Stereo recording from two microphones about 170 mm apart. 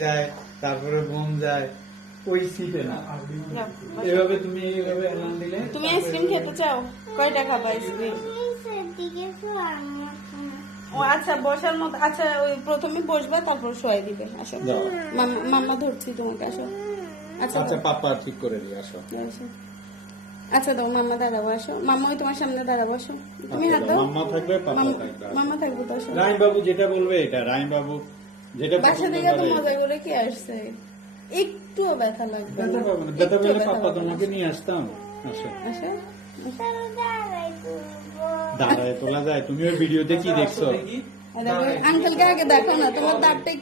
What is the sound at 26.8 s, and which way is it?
A man's voice, 40° left (ahead or behind).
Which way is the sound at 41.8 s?
55° left (ahead or behind).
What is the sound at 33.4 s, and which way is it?
A man's voice, 40° left (ahead or behind).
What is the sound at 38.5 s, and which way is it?
A woman's voice, 50° left (ahead or behind).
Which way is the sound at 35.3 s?
55° left (ahead or behind).